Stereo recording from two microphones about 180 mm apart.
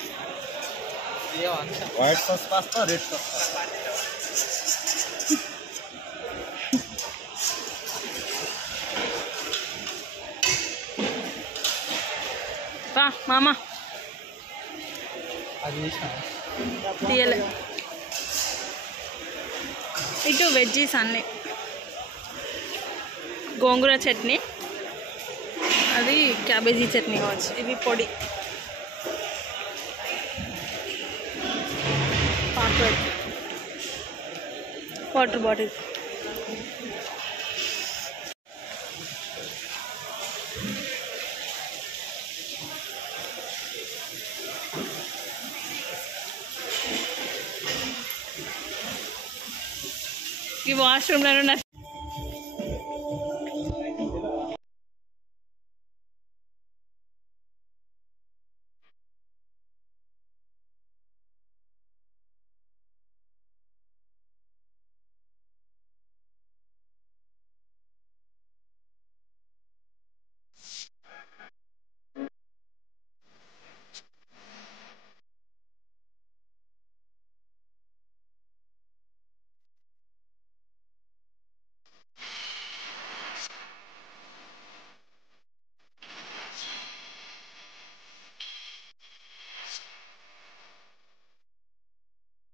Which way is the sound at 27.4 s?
5° right (ahead or behind).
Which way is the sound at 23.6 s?
Centre (ahead or behind).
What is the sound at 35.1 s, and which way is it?
Speech, 5° left (ahead or behind).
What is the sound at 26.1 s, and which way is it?
Speech, 20° left (ahead or behind).